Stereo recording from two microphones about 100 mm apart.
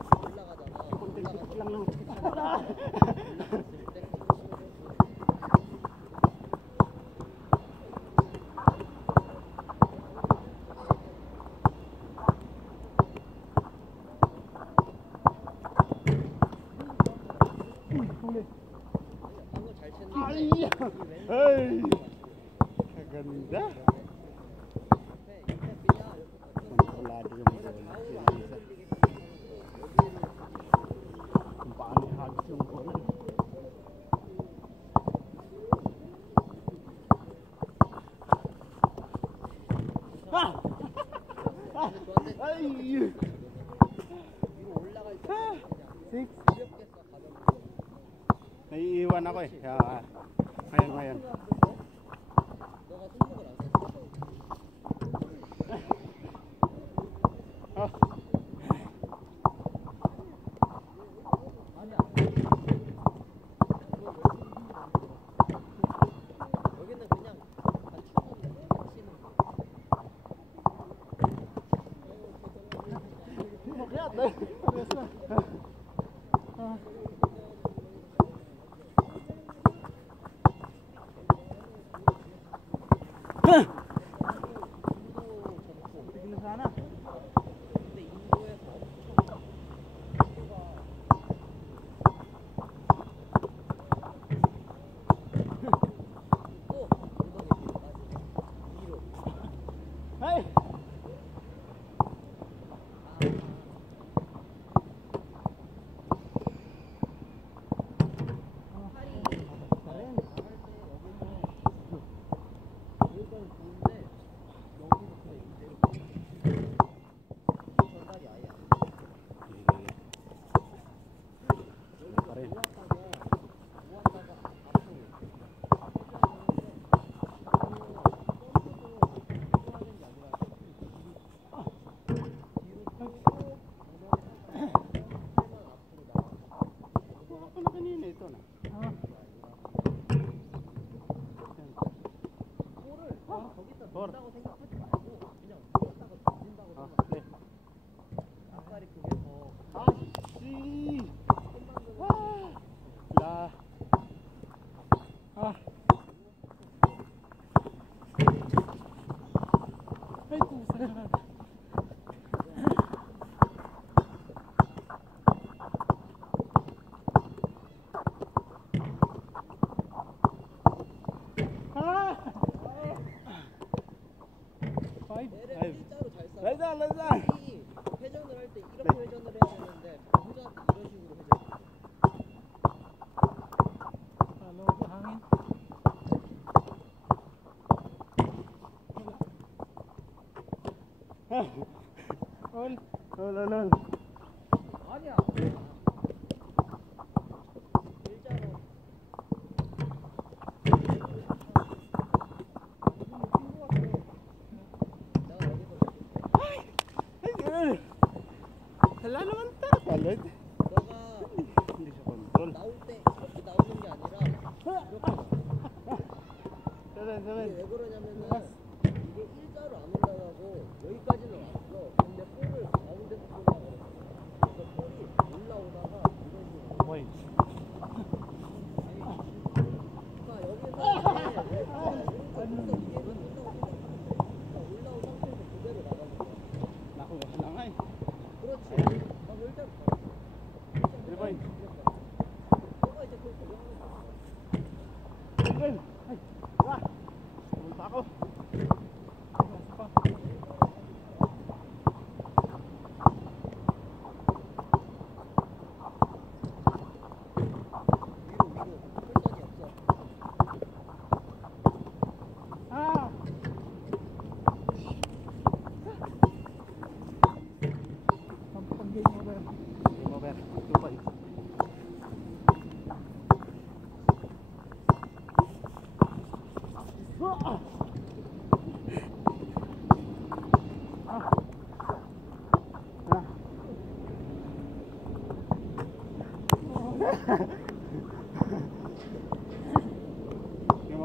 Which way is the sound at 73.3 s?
10° right (ahead or behind).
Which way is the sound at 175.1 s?
15° right (ahead or behind).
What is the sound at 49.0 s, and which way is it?
Speech, 15° right (ahead or behind).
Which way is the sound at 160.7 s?
10° right (ahead or behind).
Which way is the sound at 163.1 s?
15° left (ahead or behind).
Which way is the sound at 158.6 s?
5° left (ahead or behind).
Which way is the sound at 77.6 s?
55° right (ahead or behind).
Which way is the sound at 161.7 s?
15° left (ahead or behind).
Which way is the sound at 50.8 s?
15° right (ahead or behind).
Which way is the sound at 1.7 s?
10° right (ahead or behind).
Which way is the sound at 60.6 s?
10° left (ahead or behind).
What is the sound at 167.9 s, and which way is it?
Horse, 15° left (ahead or behind).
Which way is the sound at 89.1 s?
5° left (ahead or behind).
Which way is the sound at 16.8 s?
10° left (ahead or behind).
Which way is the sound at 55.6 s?
10° right (ahead or behind).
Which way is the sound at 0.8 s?
10° left (ahead or behind).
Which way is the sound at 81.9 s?
15° left (ahead or behind).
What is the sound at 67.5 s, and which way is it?
Clip-clop, 15° left (ahead or behind).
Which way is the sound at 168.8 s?
10° left (ahead or behind).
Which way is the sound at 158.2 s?
10° left (ahead or behind).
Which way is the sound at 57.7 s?
10° right (ahead or behind).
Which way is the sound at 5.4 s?
15° left (ahead or behind).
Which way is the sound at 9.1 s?
15° left (ahead or behind).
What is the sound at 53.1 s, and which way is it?
Clip-clop, 10° left (ahead or behind).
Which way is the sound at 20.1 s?
10° right (ahead or behind).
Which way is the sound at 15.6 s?
15° left (ahead or behind).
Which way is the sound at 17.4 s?
5° right (ahead or behind).